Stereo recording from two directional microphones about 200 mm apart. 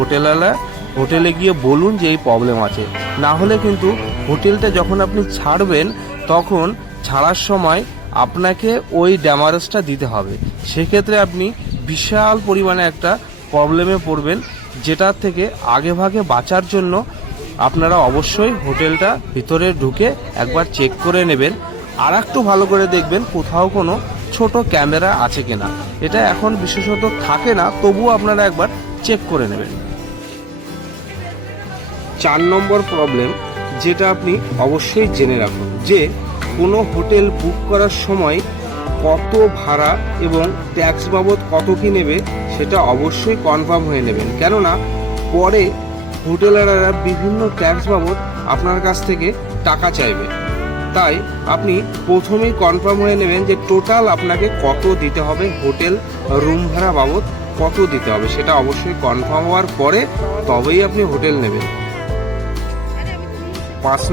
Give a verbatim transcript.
হোটেলওয়ালা হোটেলে গিয়ে বলুন যে এই প্রবলেম আছে, না হলে কিন্তু হোটেলটা যখন আপনি ছাড়বেন তখন ছাড়ার সময় আপনাকে ওই ড্যামারেজটা দিতে হবে। সেক্ষেত্রে আপনি বিশাল পরিমাণে একটা প্রবলেমে পড়বেন, যেটার থেকে আগে ভাগে বাঁচার জন্য আপনারা অবশ্যই হোটেলটা ভিতরে ঢুকে একবার চেক করে নেবেন। আর একটু ভালো করে দেখবেন কোথাও কোনো ছোট ক্যামেরা আছে কিনা। এটা এখন বিশেষত থাকে না, তবুও আপনারা একবার চেক করে নেবেন। চার নম্বর প্রবলেম যেটা আপনি অবশ্যই জেনে রাখুন যে কোনো হোটেল বুক করার সময় কত ভাড়া এবং ট্যাক্স বাবদ কত কি নেবে সেটা অবশ্যই কনফার্ম হয়ে নেবেন। কেননা পরে হোটেলাররা বিভিন্ন ট্যাক্স বাবদ আপনার কাছ থেকে টাকা চাইবে, তাই আপনি প্রথমেই কনফার্ম হয়ে নেবেন যে টোটাল আপনাকে কত দিতে হবে, হোটেল রুম ভাড়া বাবদ কত দিতে হবে সেটা অবশ্যই কনফার্ম হওয়ার পরে তবেই আপনি হোটেল নেবেন। পাঁচ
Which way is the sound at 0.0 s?
25° right (ahead or behind).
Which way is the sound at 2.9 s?
Centre (ahead or behind).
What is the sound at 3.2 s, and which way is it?
Speech, 20° right (ahead or behind).